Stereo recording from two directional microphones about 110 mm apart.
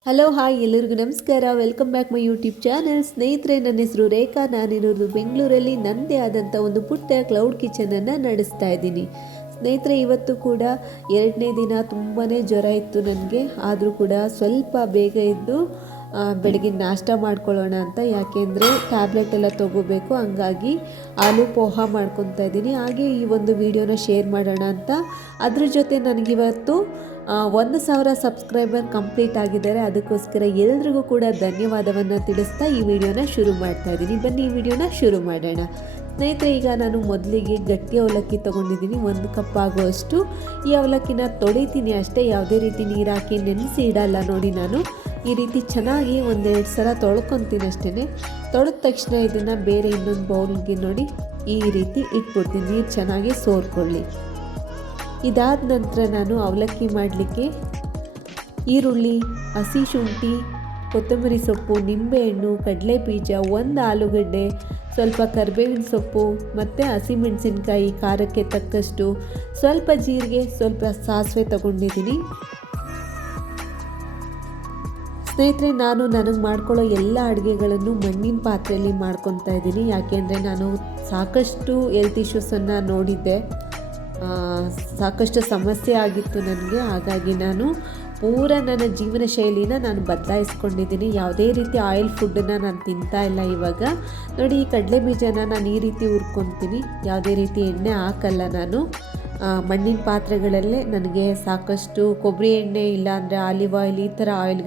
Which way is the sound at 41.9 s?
20° right (ahead or behind).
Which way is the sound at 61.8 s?
20° right (ahead or behind).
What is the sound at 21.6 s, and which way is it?
A woman's voice, 35° right (ahead or behind).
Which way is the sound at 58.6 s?
25° right (ahead or behind).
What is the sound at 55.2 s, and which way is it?
A woman's voice, 30° right (ahead or behind).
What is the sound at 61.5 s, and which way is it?
A woman's voice, centre (ahead or behind).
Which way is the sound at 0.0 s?
35° right (ahead or behind).